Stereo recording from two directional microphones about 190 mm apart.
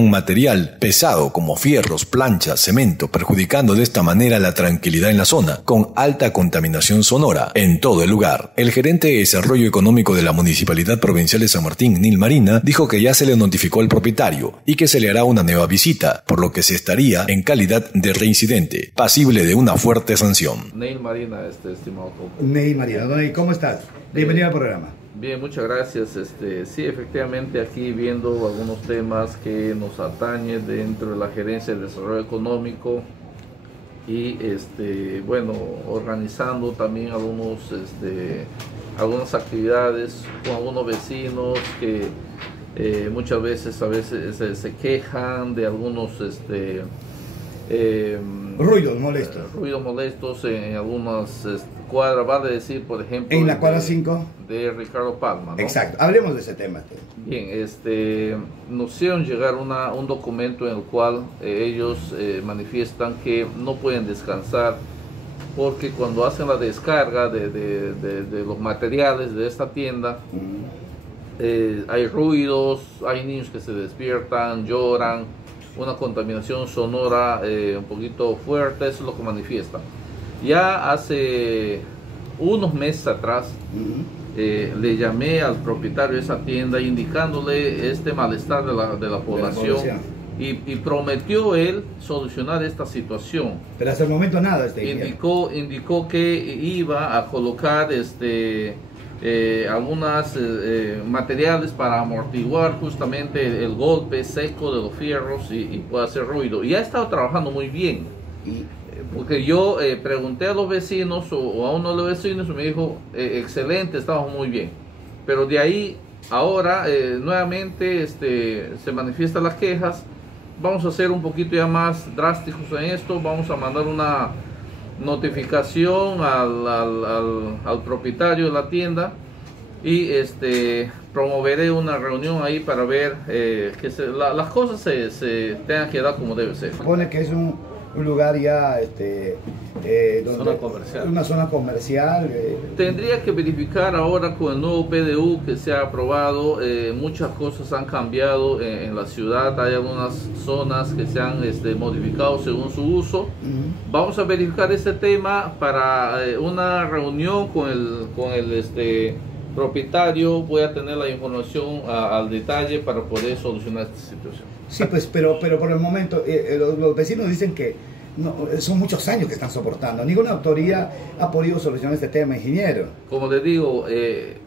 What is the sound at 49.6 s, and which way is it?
Speech, centre (ahead or behind).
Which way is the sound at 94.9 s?
Centre (ahead or behind).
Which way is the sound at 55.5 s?
50° left (ahead or behind).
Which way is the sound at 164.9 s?
55° left (ahead or behind).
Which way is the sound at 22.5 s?
55° left (ahead or behind).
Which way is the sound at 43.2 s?
Centre (ahead or behind).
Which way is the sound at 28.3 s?
20° right (ahead or behind).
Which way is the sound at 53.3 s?
50° left (ahead or behind).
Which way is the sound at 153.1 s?
5° right (ahead or behind).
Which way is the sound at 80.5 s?
Centre (ahead or behind).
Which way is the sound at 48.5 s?
55° left (ahead or behind).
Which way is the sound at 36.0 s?
5° right (ahead or behind).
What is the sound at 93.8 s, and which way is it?
Speech, 55° left (ahead or behind).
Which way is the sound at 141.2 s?
55° left (ahead or behind).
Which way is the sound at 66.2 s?
5° right (ahead or behind).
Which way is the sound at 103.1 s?
Centre (ahead or behind).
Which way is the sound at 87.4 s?
Centre (ahead or behind).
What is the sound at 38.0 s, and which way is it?
Speech, 10° right (ahead or behind).